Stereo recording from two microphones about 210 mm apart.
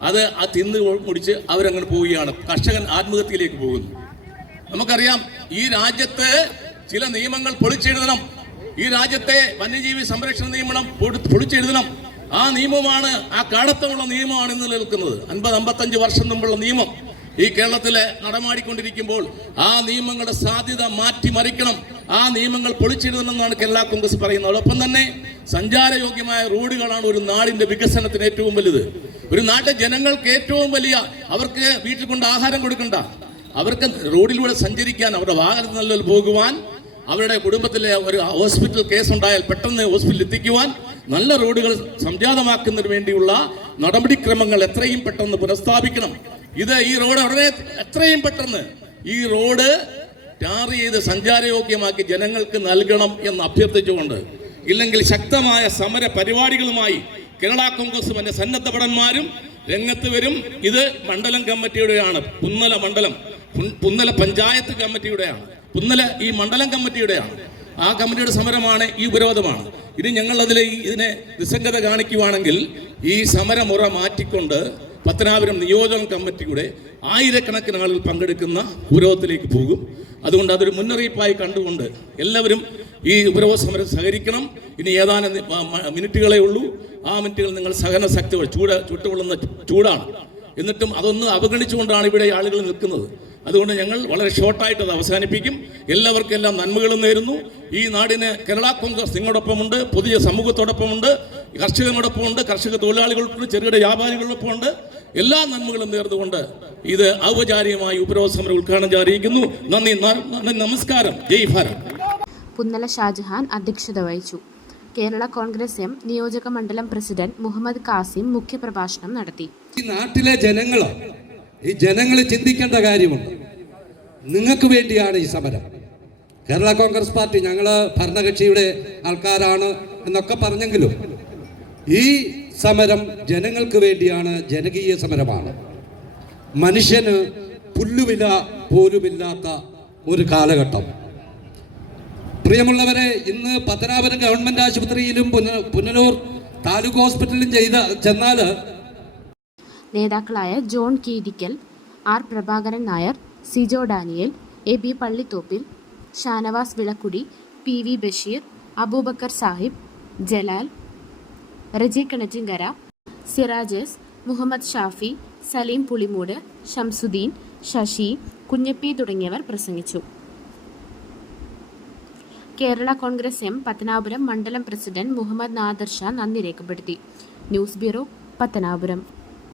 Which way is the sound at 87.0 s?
75° right (ahead or behind).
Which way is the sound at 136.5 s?
50° right (ahead or behind).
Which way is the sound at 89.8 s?
75° right (ahead or behind).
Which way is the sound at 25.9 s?
90° right.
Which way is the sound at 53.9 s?
55° right (ahead or behind).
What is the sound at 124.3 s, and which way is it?
A man's voice, 50° right (ahead or behind).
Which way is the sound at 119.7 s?
50° right (ahead or behind).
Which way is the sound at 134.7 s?
50° right (ahead or behind).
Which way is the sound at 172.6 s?
25° left (ahead or behind).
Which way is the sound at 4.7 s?
50° right (ahead or behind).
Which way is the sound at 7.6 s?
50° right (ahead or behind).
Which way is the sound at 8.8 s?
90° right.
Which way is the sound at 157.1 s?
25° left (ahead or behind).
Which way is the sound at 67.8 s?
75° right (ahead or behind).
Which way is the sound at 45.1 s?
90° right.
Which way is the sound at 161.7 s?
25° left (ahead or behind).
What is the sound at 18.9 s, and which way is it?
A man's voice, 55° right (ahead or behind).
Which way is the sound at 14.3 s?
90° right.